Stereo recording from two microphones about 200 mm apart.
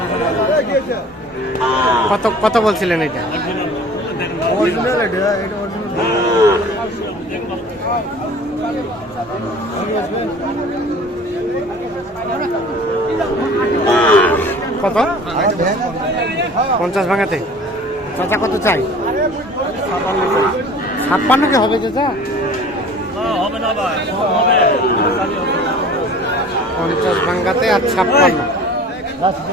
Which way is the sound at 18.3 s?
15° left (ahead or behind).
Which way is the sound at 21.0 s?
10° left (ahead or behind).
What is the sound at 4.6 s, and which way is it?
A man's voice, 15° left (ahead or behind).